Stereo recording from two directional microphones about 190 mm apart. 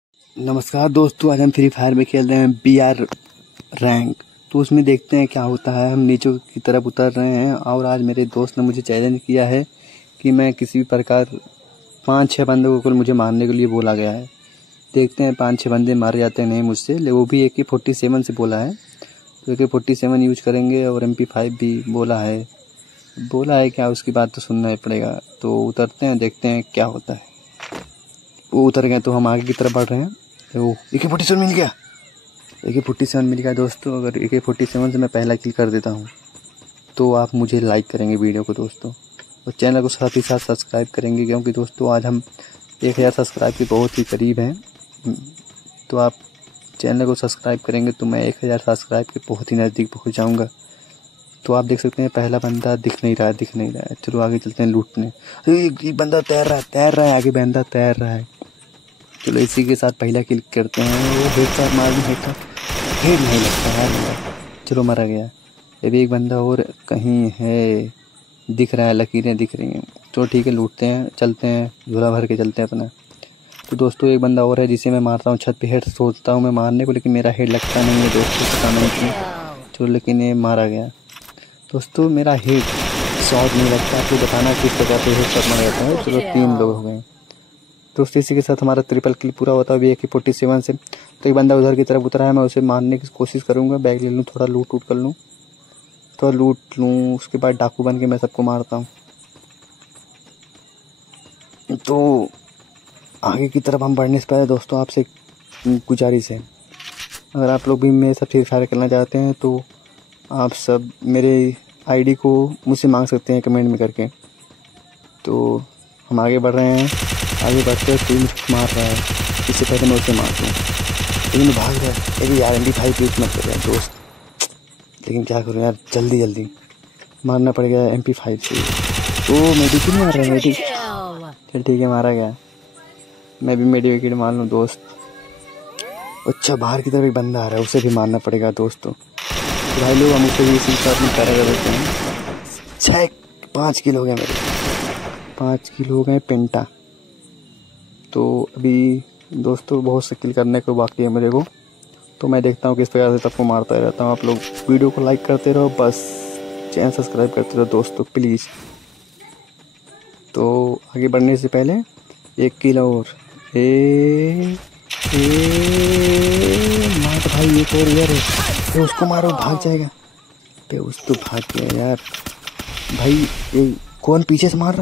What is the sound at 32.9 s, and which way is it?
Speech, 15° left (ahead or behind).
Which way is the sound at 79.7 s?
35° left (ahead or behind).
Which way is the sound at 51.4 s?
30° left (ahead or behind).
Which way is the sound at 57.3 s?
40° left (ahead or behind).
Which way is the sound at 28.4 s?
25° left (ahead or behind).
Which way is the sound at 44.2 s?
25° left (ahead or behind).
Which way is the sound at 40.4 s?
30° left (ahead or behind).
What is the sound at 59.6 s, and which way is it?
Speech, 30° left (ahead or behind).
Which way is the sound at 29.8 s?
25° left (ahead or behind).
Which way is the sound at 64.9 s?
30° left (ahead or behind).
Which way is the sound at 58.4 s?
25° left (ahead or behind).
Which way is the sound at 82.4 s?
Centre (ahead or behind).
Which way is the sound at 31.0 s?
25° left (ahead or behind).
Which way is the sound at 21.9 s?
25° left (ahead or behind).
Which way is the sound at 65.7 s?
30° left (ahead or behind).